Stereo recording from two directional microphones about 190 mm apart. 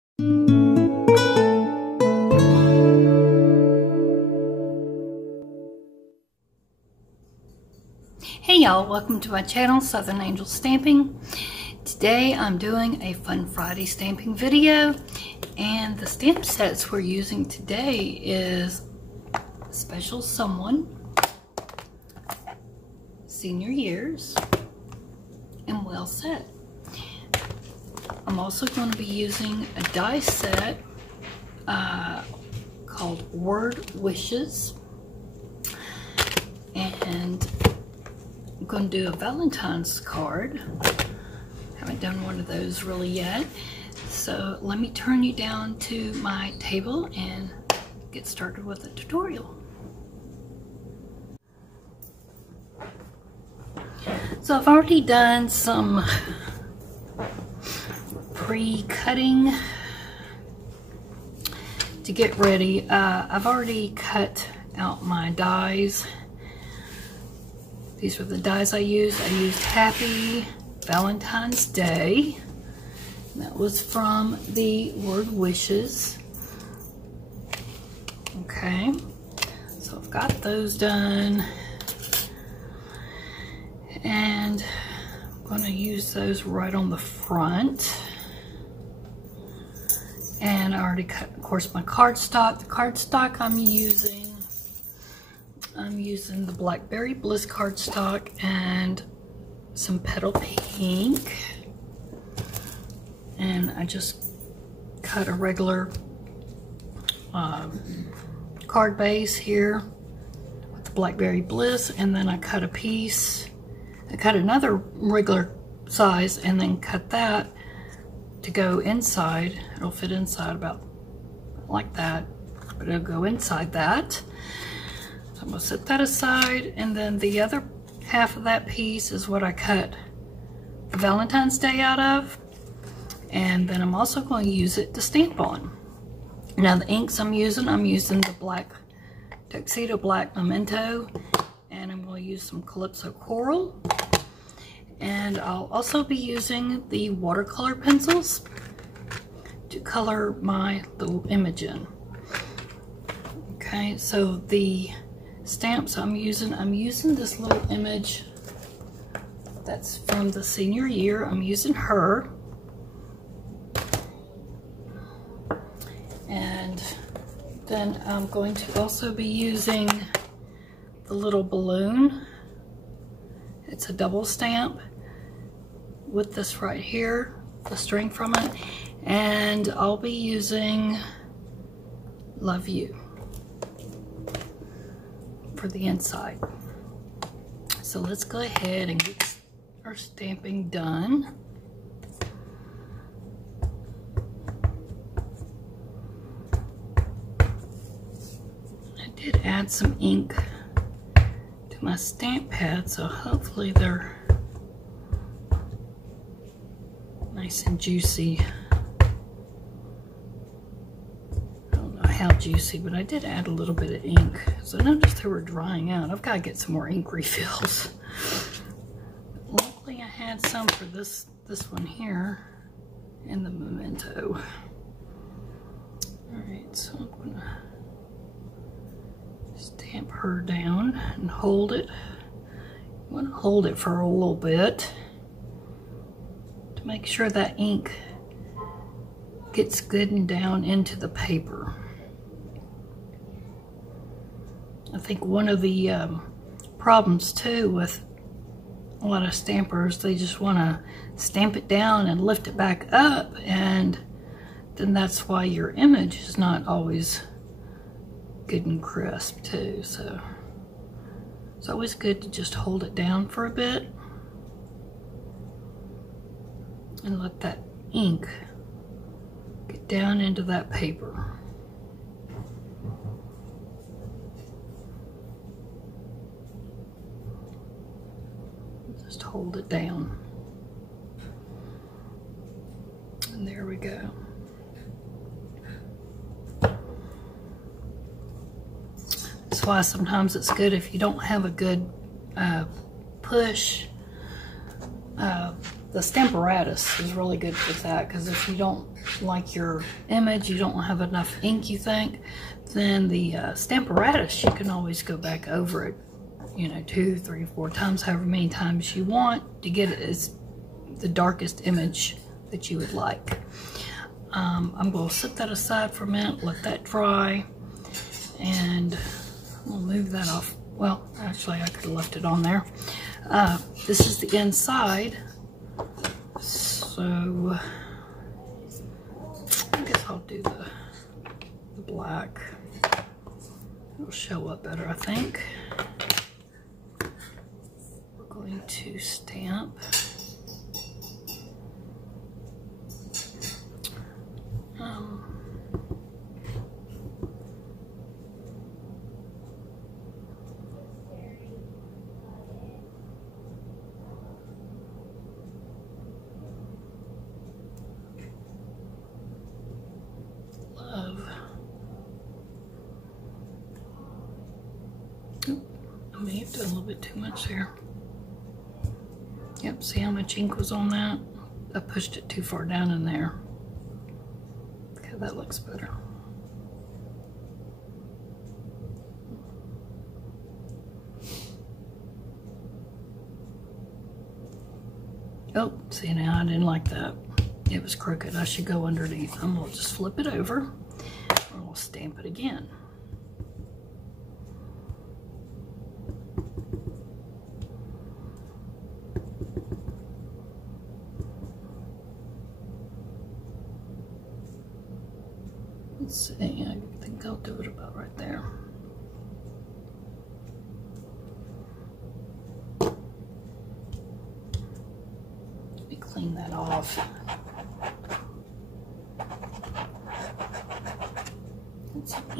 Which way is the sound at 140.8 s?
5° right (ahead or behind).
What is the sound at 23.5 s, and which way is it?
Speech, 5° right (ahead or behind).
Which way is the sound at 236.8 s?
Centre (ahead or behind).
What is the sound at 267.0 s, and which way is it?
Speech, 5° right (ahead or behind).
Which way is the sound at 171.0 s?
Centre (ahead or behind).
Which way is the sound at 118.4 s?
5° right (ahead or behind).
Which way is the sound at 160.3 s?
10° right (ahead or behind).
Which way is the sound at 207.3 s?
Centre (ahead or behind).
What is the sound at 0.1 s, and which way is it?
Music, centre (ahead or behind).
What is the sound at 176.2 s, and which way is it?
Speech, centre (ahead or behind).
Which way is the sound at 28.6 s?
5° right (ahead or behind).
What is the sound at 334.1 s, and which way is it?
Speech, centre (ahead or behind).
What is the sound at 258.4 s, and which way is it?
Speech, 5° right (ahead or behind).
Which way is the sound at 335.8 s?
25° left (ahead or behind).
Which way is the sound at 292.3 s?
Centre (ahead or behind).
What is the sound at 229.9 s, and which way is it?
Speech, centre (ahead or behind).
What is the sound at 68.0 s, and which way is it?
Speech, 5° right (ahead or behind).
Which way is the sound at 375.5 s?
Centre (ahead or behind).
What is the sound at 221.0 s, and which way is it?
Speech, centre (ahead or behind).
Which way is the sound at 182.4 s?
5° right (ahead or behind).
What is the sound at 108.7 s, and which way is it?
Speech, 5° right (ahead or behind).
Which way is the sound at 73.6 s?
20° right (ahead or behind).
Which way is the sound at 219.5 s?
5° left (ahead or behind).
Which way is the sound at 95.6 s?
10° right (ahead or behind).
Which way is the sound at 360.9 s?
Centre (ahead or behind).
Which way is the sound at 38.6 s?
Centre (ahead or behind).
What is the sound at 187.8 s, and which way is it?
Speech, centre (ahead or behind).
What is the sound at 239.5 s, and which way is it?
Speech, 5° right (ahead or behind).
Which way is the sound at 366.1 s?
Centre (ahead or behind).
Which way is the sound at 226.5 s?
Centre (ahead or behind).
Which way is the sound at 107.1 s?
5° right (ahead or behind).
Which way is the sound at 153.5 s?
Centre (ahead or behind).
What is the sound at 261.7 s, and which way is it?
Speech, 5° right (ahead or behind).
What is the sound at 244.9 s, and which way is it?
Speech, 5° right (ahead or behind).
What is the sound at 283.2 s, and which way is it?
Speech, centre (ahead or behind).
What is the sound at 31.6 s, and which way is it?
Dog, 5° right (ahead or behind).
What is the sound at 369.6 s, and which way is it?
Speech, centre (ahead or behind).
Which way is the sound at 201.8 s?
Centre (ahead or behind).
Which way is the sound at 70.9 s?
5° right (ahead or behind).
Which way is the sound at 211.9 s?
Centre (ahead or behind).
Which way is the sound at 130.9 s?
Centre (ahead or behind).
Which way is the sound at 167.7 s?
20° right (ahead or behind).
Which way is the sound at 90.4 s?
5° right (ahead or behind).